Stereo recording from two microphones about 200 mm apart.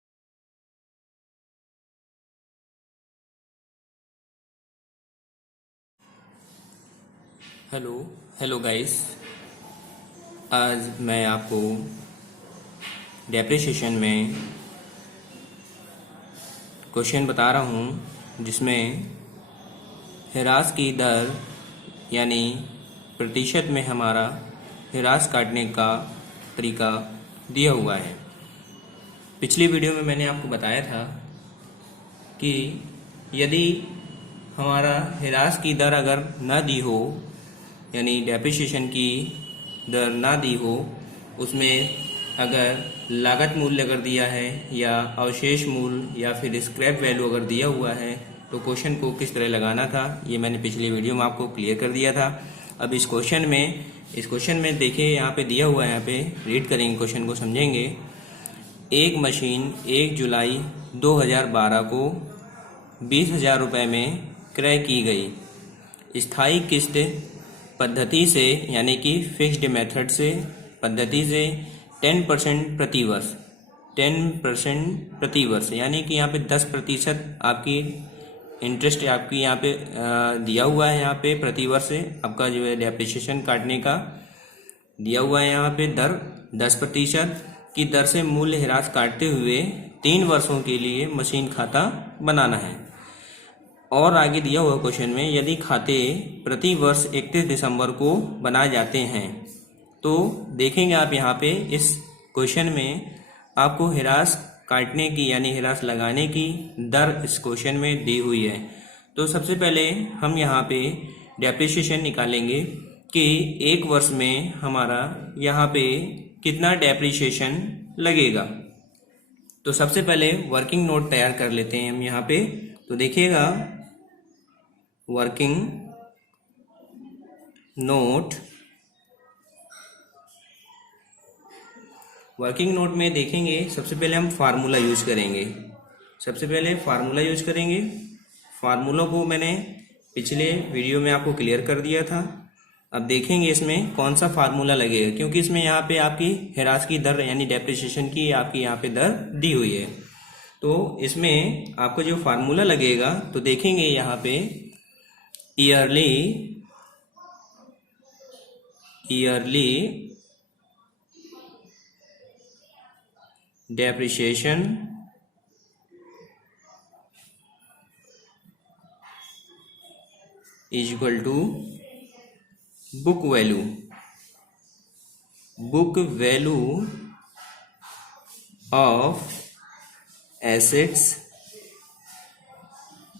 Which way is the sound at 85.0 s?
30° left (ahead or behind).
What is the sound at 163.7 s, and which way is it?
Speech, 40° left (ahead or behind).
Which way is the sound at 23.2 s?
30° left (ahead or behind).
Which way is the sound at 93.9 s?
30° left (ahead or behind).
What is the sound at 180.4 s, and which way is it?
A man's voice, 40° left (ahead or behind).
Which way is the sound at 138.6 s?
40° left (ahead or behind).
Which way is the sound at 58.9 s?
35° left (ahead or behind).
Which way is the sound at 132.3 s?
35° left (ahead or behind).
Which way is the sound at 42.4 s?
40° left (ahead or behind).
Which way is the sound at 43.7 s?
40° left (ahead or behind).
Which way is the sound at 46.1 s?
40° left (ahead or behind).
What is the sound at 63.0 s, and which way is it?
A man's voice, 30° left (ahead or behind).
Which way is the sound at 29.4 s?
35° left (ahead or behind).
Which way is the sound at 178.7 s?
40° left (ahead or behind).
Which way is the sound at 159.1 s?
40° left (ahead or behind).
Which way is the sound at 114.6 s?
30° left (ahead or behind).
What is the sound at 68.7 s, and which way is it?
Speech, 35° left (ahead or behind).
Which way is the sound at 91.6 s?
30° left (ahead or behind).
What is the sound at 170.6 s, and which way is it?
A man's voice, 40° left (ahead or behind).